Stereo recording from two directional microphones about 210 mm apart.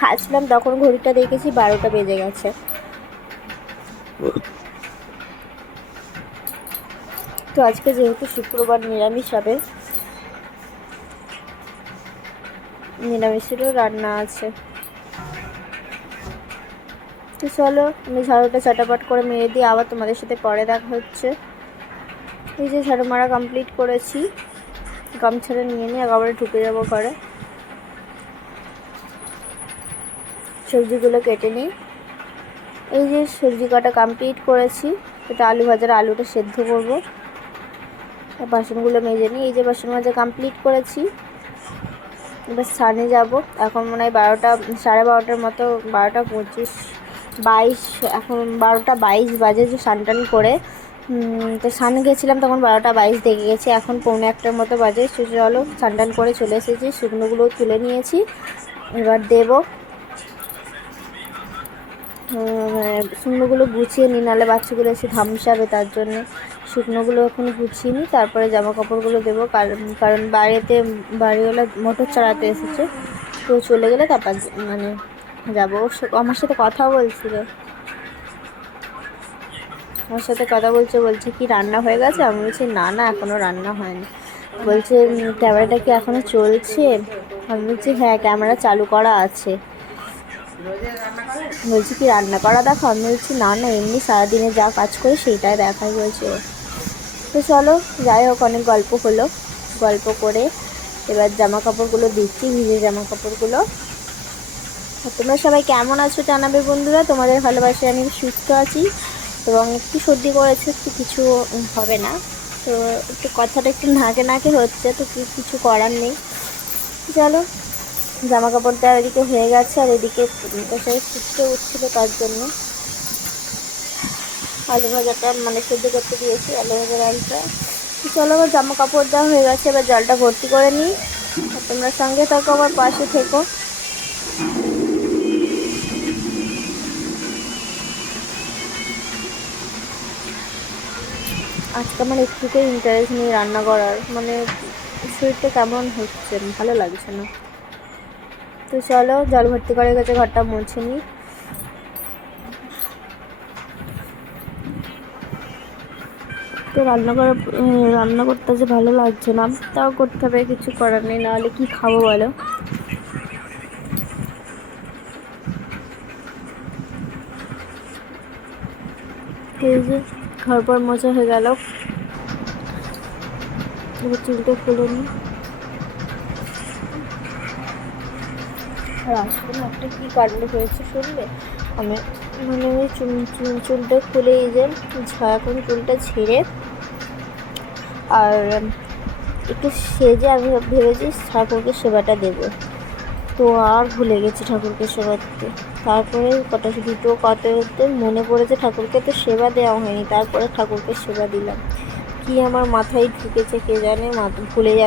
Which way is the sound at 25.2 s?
10° left (ahead or behind).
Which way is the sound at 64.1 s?
15° left (ahead or behind).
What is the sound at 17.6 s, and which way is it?
A woman's voice, 10° left (ahead or behind).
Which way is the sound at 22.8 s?
10° left (ahead or behind).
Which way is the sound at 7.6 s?
15° left (ahead or behind).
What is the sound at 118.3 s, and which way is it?
Speech, 10° left (ahead or behind).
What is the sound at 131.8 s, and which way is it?
Speech, 10° left (ahead or behind).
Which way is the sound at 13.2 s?
10° left (ahead or behind).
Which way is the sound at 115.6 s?
20° left (ahead or behind).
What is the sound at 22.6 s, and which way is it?
A woman's voice, 10° left (ahead or behind).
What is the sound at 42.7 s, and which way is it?
A woman's voice, 15° left (ahead or behind).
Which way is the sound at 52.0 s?
20° left (ahead or behind).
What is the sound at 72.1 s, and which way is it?
A woman's voice, 25° left (ahead or behind).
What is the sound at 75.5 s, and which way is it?
A woman's voice, 20° left (ahead or behind).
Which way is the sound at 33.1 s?
15° left (ahead or behind).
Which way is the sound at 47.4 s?
15° left (ahead or behind).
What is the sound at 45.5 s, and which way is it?
Speech, 20° left (ahead or behind).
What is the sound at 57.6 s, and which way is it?
Speech, 20° left (ahead or behind).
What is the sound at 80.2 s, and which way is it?
A woman's voice, 25° left (ahead or behind).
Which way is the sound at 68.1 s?
20° left (ahead or behind).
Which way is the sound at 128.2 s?
10° left (ahead or behind).